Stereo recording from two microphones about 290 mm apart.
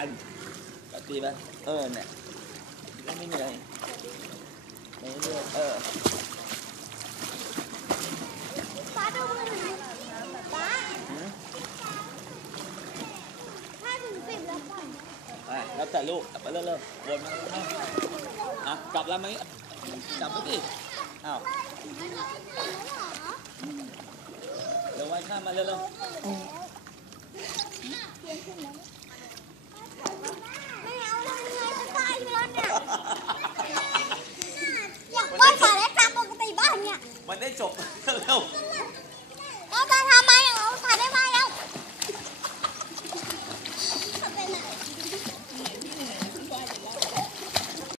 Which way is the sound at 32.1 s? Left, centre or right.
Centre.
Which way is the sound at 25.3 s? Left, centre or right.
Right.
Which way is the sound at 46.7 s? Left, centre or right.
Centre.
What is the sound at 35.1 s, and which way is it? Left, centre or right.
Children playing, centre.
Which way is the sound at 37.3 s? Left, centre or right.
Centre.